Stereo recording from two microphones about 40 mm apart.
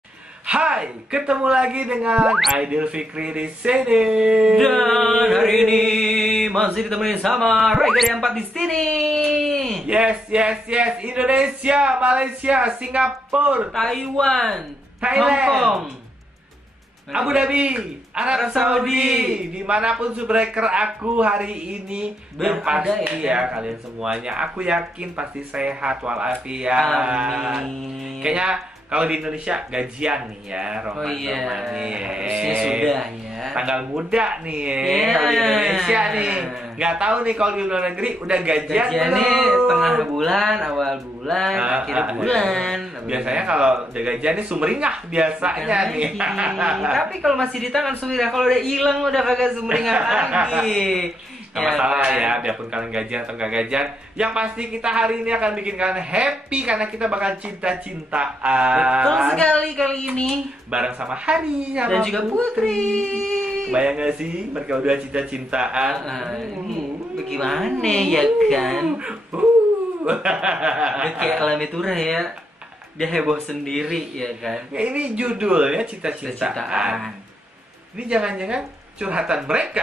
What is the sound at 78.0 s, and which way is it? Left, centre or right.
Speech, right.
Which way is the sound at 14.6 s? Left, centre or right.
Right.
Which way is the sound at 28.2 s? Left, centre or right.
Right.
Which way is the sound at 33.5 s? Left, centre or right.
Right.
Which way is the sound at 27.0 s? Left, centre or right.
Right.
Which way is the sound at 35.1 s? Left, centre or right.
Centre.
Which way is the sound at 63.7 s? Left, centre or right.
Right.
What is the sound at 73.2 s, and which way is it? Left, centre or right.
Speech, centre.